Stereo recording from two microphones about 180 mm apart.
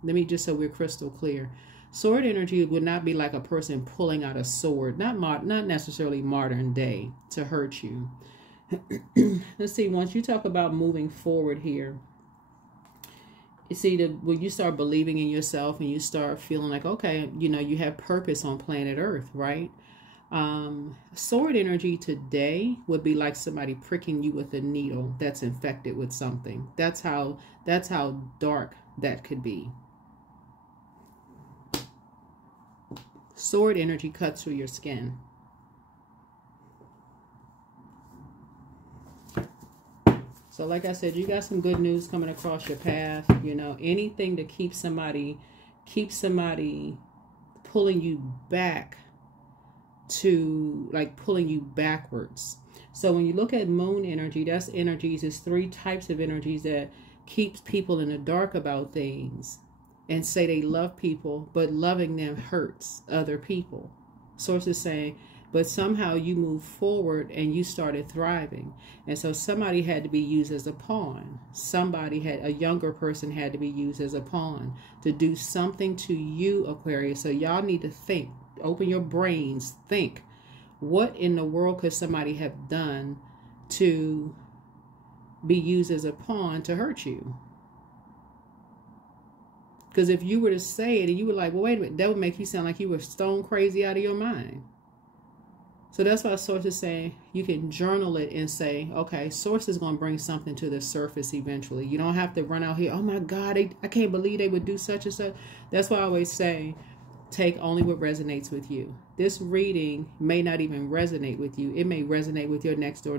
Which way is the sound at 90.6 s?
50° right (ahead or behind).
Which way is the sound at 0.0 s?
50° right (ahead or behind).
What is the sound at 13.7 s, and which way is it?
Speech, 50° right (ahead or behind).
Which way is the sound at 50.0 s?
50° right (ahead or behind).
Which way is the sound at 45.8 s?
45° right (ahead or behind).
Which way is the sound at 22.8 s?
50° right (ahead or behind).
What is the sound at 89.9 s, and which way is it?
Speech, 50° right (ahead or behind).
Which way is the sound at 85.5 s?
50° right (ahead or behind).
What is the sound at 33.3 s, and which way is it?
Speech, 50° right (ahead or behind).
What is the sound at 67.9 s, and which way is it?
Speech, 55° right (ahead or behind).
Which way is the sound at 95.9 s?
50° right (ahead or behind).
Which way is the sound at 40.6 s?
45° right (ahead or behind).